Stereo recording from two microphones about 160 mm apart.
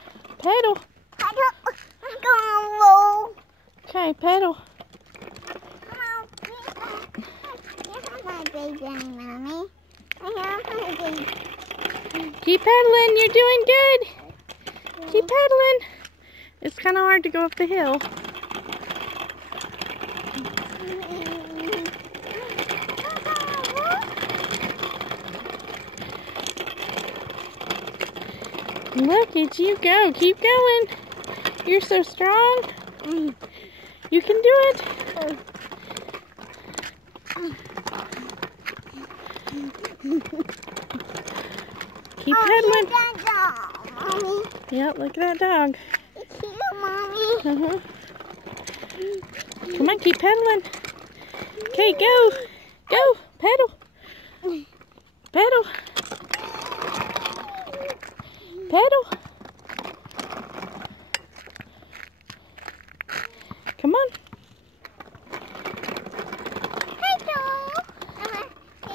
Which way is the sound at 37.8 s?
25° right (ahead or behind).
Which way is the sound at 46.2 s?
10° left (ahead or behind).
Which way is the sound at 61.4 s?
65° right (ahead or behind).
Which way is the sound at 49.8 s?
40° left (ahead or behind).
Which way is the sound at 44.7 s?
45° left (ahead or behind).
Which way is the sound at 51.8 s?
40° left (ahead or behind).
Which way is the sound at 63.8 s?
40° left (ahead or behind).